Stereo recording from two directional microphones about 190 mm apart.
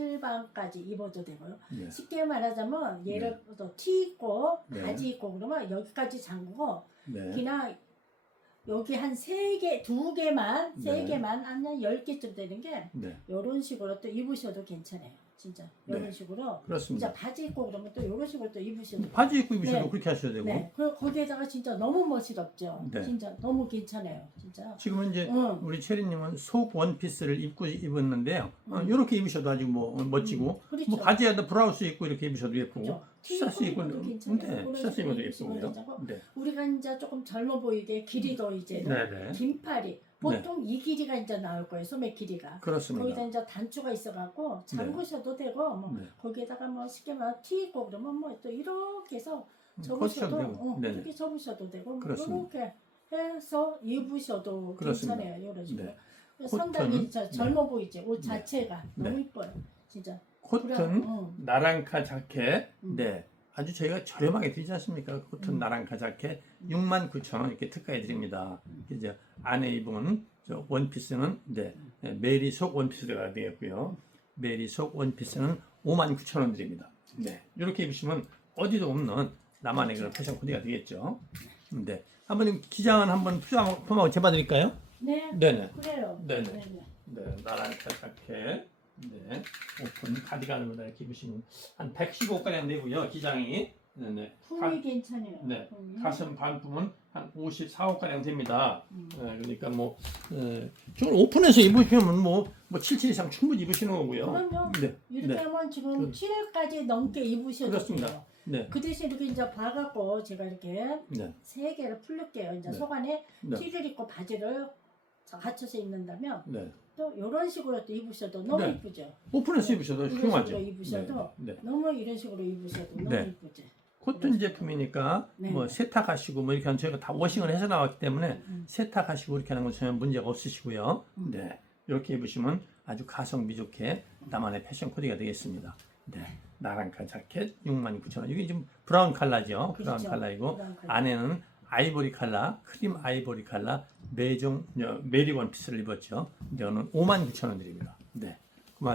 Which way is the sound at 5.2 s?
5° left (ahead or behind).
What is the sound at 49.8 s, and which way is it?
Speech, 15° right (ahead or behind).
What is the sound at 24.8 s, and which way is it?
Speech, 15° right (ahead or behind).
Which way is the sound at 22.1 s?
20° right (ahead or behind).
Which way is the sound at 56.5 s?
15° right (ahead or behind).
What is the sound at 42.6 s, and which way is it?
Speech, 10° right (ahead or behind).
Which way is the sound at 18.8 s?
10° right (ahead or behind).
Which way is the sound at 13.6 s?
20° right (ahead or behind).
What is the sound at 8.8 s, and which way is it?
Speech, 20° right (ahead or behind).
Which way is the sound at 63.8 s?
15° right (ahead or behind).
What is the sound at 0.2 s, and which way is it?
A woman's voice, 15° right (ahead or behind).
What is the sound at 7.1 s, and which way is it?
Speech, 10° right (ahead or behind).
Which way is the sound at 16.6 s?
15° right (ahead or behind).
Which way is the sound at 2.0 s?
15° right (ahead or behind).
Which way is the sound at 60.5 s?
10° right (ahead or behind).